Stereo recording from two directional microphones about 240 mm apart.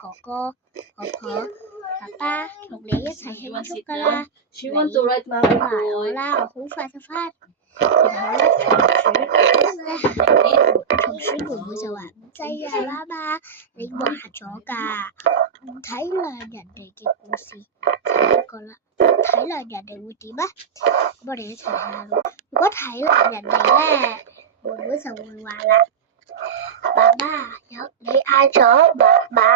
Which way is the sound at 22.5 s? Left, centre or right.
Centre.